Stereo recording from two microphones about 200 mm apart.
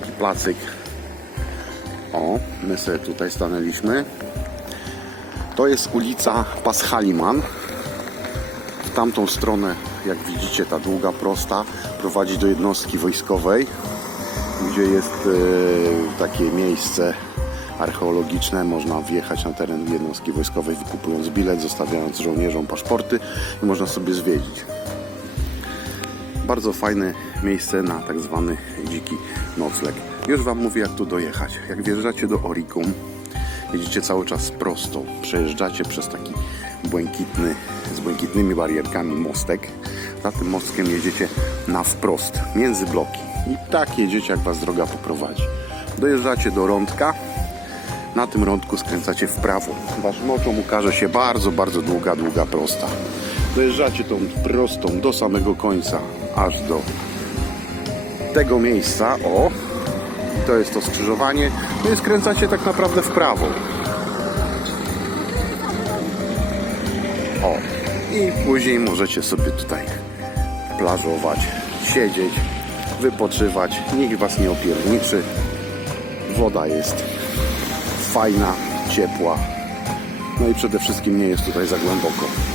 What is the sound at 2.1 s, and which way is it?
Speech, 20° right (ahead or behind).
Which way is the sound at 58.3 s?
20° right (ahead or behind).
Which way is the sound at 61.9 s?
10° right (ahead or behind).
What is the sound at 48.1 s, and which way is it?
Speech, 20° right (ahead or behind).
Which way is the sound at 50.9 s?
15° right (ahead or behind).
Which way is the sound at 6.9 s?
15° right (ahead or behind).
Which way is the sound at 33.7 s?
20° right (ahead or behind).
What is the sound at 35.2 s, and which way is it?
Speech, 30° right (ahead or behind).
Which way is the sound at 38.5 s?
5° right (ahead or behind).